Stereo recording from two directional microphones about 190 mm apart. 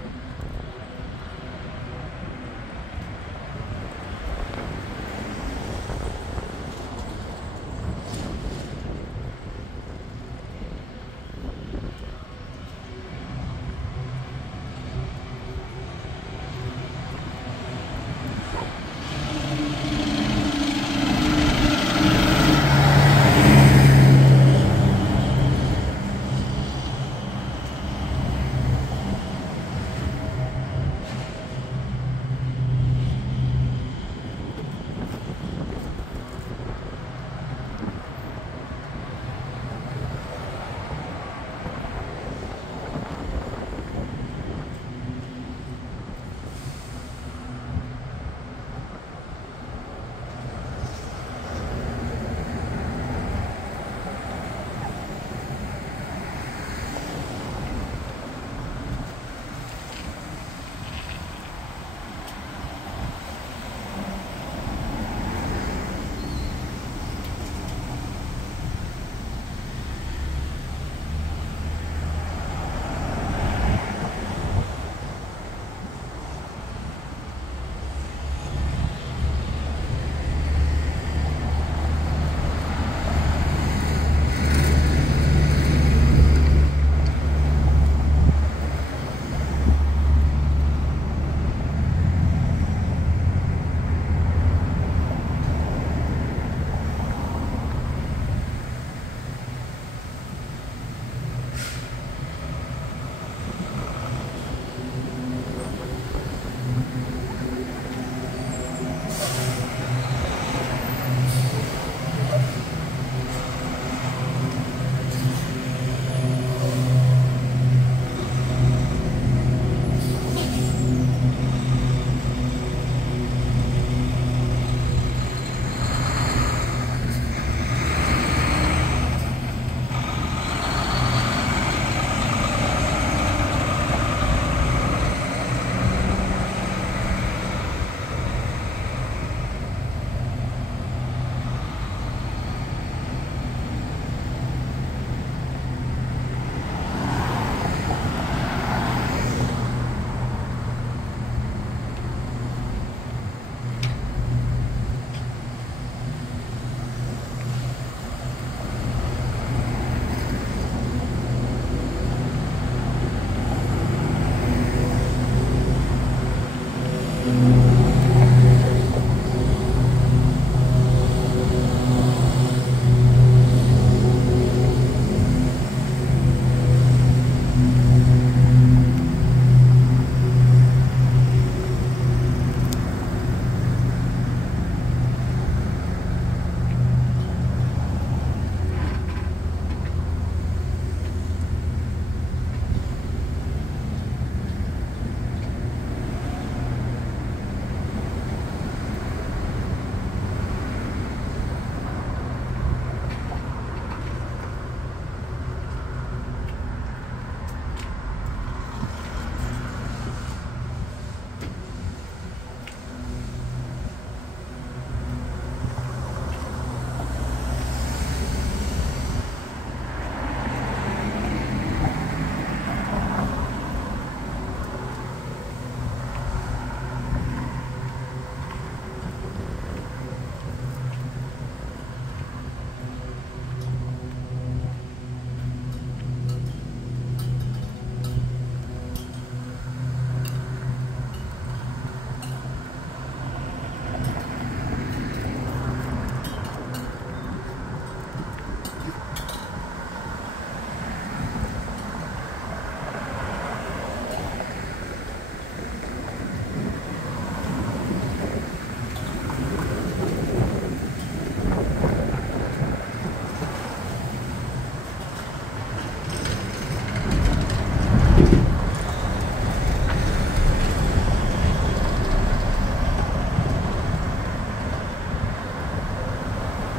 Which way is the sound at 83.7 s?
55° right (ahead or behind).